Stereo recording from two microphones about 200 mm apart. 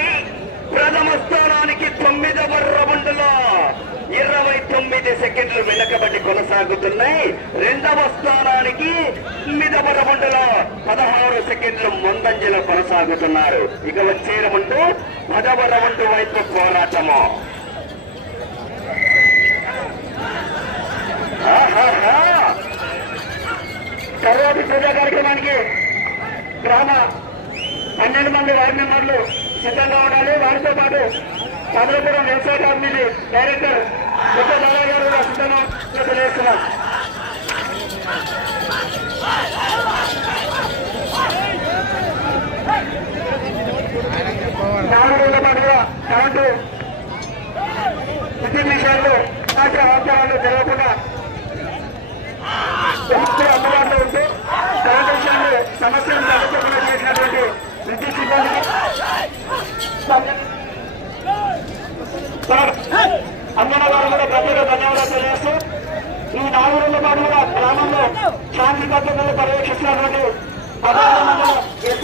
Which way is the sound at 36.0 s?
50° right (ahead or behind).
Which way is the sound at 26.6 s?
45° right (ahead or behind).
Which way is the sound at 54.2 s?
55° right (ahead or behind).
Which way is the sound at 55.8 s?
60° right (ahead or behind).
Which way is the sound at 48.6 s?
55° right (ahead or behind).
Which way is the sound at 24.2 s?
50° right (ahead or behind).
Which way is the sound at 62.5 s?
35° right (ahead or behind).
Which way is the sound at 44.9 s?
55° right (ahead or behind).